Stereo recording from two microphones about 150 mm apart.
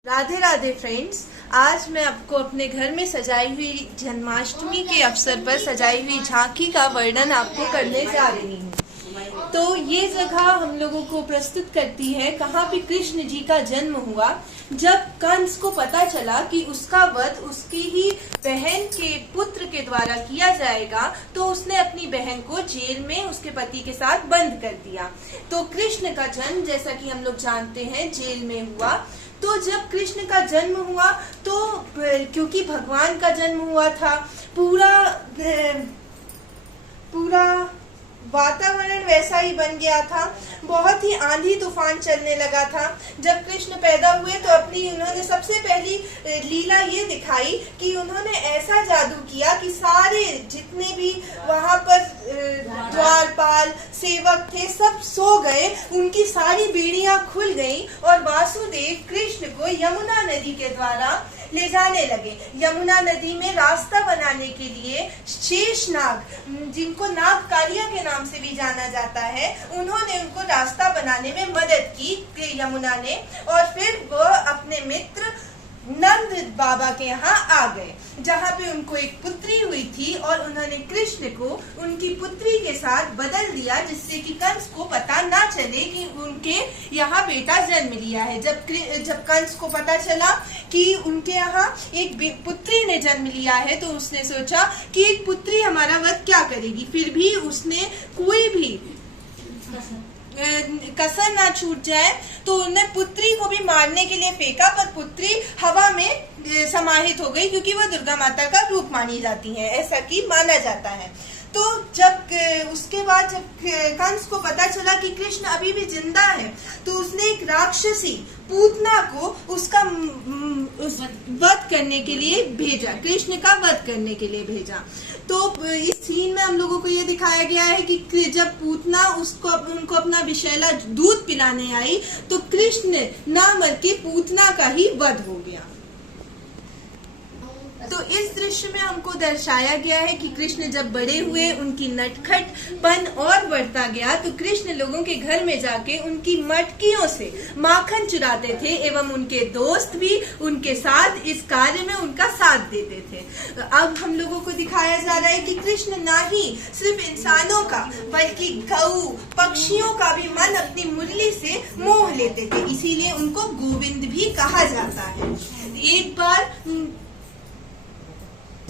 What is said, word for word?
Radhe Radhe friends, आज मैं आपको अपने घर में सजाई हुई जन्माष्टमी के अवसर पर सजाई हुई झांकी का वर्णन आपको करने जा रही हूँ। तो ये जगह हम लोगों को प्रस्तुत करती है कहाँ पे कृष्ण जी का जन्म हुआ। जब कंस को पता चला कि उसका वध उसकी ही बहन के पुत्र के द्वारा किया जाएगा, तो उसने अपनी बहन को जेल में उसके पति के साथ बंद कर दिया। तो कृष्ण का जन्म, जैसा कि हम लोग जानते हैं, जेल में हुआ। तो जब कृष्ण का जन्म हुआ तो क्योंकि भगवान का जन्म हुआ था, पूरा पूरा वातावरण वैसा ही बन गया था। बहुत ही आंधी तूफान चलने लगा था। जब कृष्ण पैदा हुए तो अपनी उन्होंने सबसे पहली लीला ये दिखाई कि उन्होंने ऐसा जादू किया कि सारे जितने भी वहां पर द्वारपाल सेवक थे सब सो गए, उनकी सारी बेड़ियां खुल गईं और वासुदेव कृष्ण को यमुना नदी के द्वारा ले जाने लगे। यमुना नदी में रास्ता बनाने के लिए शेषनाग, जिनको नाग कालिया के नाम से भी जाना जाता है, उन्होंने उनको रास्ता बनाने में मदद की यमुना ने, और फिर वो अपने मित्र नंद बाबा के यहाँ आ गए, जहाँ पे उनको एक पुत्री हुई थी और उन्होंने कृष्ण को उनकी पुत्री के साथ बदल दिया, जिससे कि कंस को पता ना चले कि उनके यहाँ बेटा जन्म लिया है। जब जब कंस को पता चला कि उनके यहाँ एक पुत्री ने जन्म लिया है, तो उसने सोचा कि एक पुत्री हमारा वध क्या करेगी। फिर भी उसने कोई भी कसर ना छूट जाए, तो उन्हें पुत्री को भी मारने के लिए फेंका, पर पुत्री हवा में समाहित हो गई, क्योंकि वह दुर्गा माता का रूप मानी जाती है, ऐसा कि माना जाता है। तो जब उसके बाद जब कंस को पता चला कि कृष्ण अभी भी जिंदा है, तो उसने एक राक्षसी पूतना को उसका उस वध करने के लिए भेजा, कृष्ण का वध करने के लिए भेजा। तो इस सीन में हम लोगों को ये दिखाया गया है कि जब पूतना उसको उनको अपना विषैला दूध पिलाने आई, तो कृष्ण ना मर के पूतना का ही वध हो गया। तो इस दृश्य में हमको दर्शाया गया है कि कृष्ण जब बड़े हुए, उनकी नटखटपन और बढ़ता गया, तो कृष्ण लोगों के घर में जाके उनकी मटकियों से माखन चुराते थे, एवं उनके दोस्त भी उनके साथ इस कार्य में उनका साथ देते थे। अब हम लोगों को दिखाया जा रहा है कि कृष्ण ना ही सिर्फ इंसानों का, बल्कि गऊ पक्षियों का भी मन अपनी मुरली से मोह लेते थे, इसीलिए उनको गोविंद भी कहा जाता है। एक बार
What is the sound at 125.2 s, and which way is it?
Child singing, 25° left (ahead or behind).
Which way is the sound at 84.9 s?
25° left (ahead or behind).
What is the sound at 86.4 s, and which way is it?
A woman's voice, 35° left (ahead or behind).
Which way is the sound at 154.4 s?
15° left (ahead or behind).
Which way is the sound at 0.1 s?
20° left (ahead or behind).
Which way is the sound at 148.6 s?
15° left (ahead or behind).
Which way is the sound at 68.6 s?
Centre (ahead or behind).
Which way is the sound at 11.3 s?
45° right (ahead or behind).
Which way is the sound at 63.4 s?
20° left (ahead or behind).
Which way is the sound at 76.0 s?
20° left (ahead or behind).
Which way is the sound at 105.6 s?
30° left (ahead or behind).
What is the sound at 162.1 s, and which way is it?
Music, 25° left (ahead or behind).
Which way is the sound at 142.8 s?
5° left (ahead or behind).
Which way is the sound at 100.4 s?
35° left (ahead or behind).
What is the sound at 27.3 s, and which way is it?
Speech, 30° right (ahead or behind).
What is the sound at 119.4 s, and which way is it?
Child singing, 25° left (ahead or behind).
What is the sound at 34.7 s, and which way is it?
Speech, 40° right (ahead or behind).